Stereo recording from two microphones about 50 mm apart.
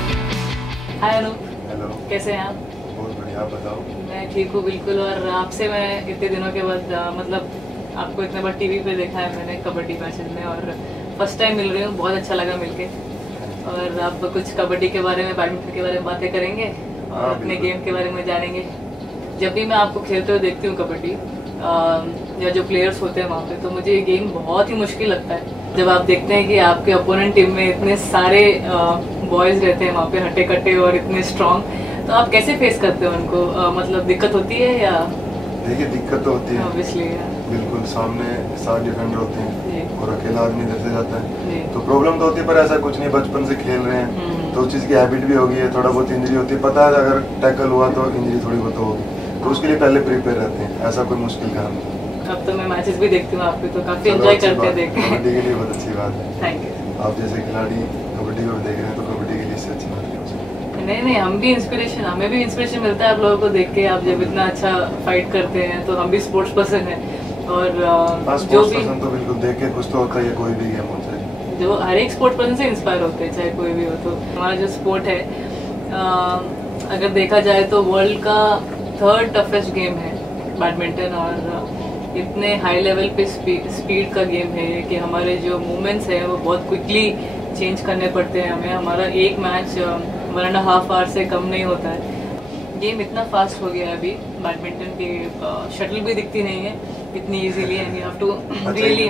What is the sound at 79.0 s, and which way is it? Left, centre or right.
Speech, centre.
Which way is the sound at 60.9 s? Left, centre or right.
Centre.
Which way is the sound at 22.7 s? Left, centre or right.
Centre.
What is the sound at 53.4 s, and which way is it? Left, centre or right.
A man's voice, centre.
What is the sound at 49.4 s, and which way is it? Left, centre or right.
A man's voice, centre.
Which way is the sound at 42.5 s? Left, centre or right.
Centre.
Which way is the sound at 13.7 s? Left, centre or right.
Centre.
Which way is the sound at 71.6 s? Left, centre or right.
Centre.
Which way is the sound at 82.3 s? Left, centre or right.
Centre.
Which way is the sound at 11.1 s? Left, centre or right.
Centre.